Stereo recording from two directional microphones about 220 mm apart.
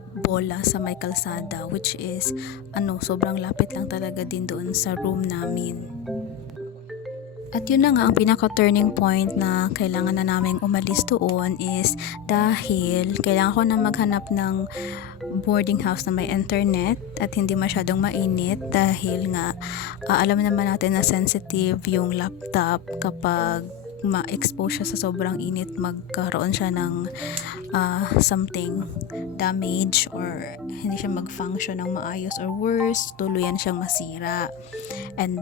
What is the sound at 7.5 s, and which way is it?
A woman's voice, 40° left (ahead or behind).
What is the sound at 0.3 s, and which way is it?
A woman's voice, 50° left (ahead or behind).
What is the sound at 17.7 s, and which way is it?
Speech, 45° left (ahead or behind).